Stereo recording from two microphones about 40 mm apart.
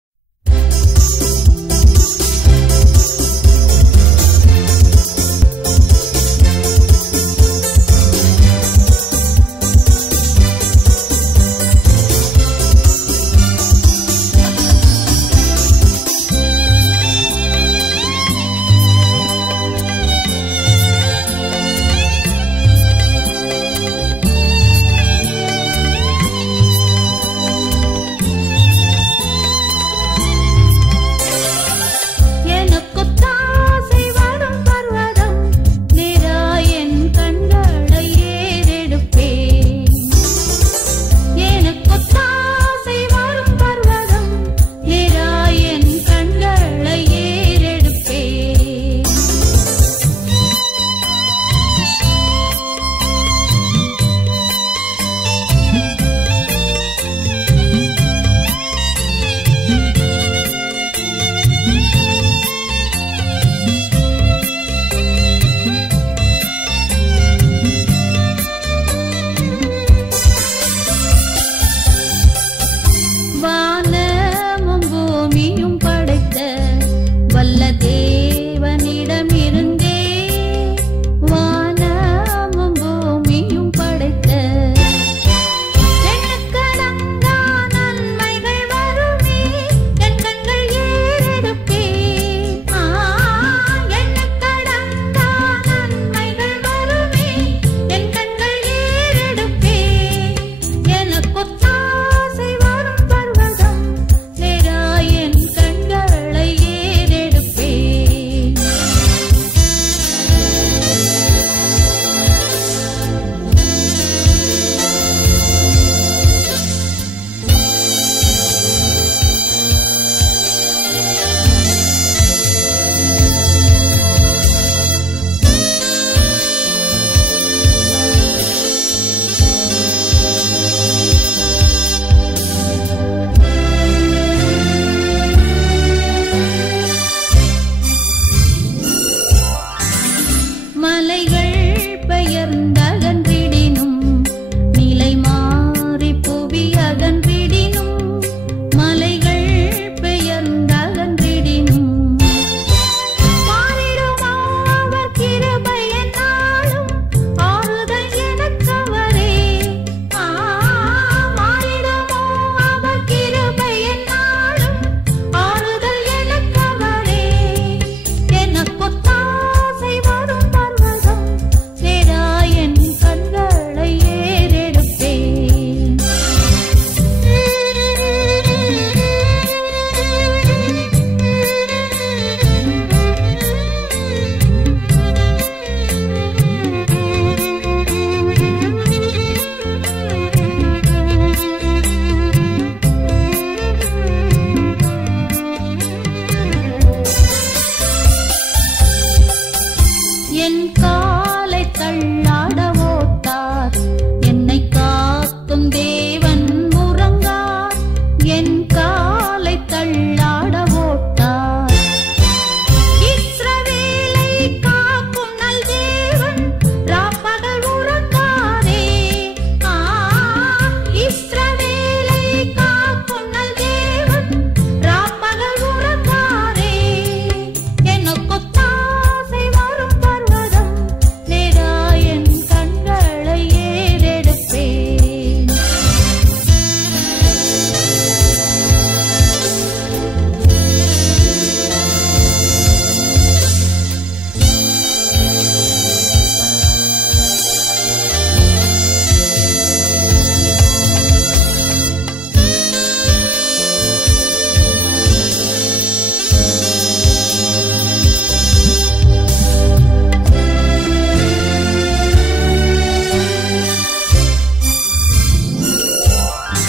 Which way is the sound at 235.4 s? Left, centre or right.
Right.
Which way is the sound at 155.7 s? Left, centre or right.
Right.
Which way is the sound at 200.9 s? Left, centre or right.
Right.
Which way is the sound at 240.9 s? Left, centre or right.
Centre.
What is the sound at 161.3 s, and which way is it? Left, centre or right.
Music of bollywood, centre.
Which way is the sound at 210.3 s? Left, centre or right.
Right.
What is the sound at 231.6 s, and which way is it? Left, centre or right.
Music, right.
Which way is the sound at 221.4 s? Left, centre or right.
Right.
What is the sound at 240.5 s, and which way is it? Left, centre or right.
Music, right.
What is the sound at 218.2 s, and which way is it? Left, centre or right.
Music, centre.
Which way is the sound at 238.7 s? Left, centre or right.
Right.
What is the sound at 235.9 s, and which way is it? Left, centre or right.
Music, centre.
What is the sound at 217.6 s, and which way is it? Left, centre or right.
Music, right.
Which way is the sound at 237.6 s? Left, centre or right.
Centre.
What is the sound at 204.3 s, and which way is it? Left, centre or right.
Music, right.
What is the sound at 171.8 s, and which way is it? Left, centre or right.
Music, centre.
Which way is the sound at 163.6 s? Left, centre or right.
Right.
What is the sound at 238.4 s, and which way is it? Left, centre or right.
Music, right.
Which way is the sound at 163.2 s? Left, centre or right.
Centre.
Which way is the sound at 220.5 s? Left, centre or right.
Right.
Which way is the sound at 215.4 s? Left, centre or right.
Right.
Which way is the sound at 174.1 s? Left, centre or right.
Right.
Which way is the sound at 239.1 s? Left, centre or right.
Centre.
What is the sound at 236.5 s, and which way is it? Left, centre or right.
Music, right.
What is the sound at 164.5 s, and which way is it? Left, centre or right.
Music of bollywood, right.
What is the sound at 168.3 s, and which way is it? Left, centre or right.
Music, centre.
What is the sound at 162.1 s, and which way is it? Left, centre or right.
Music, right.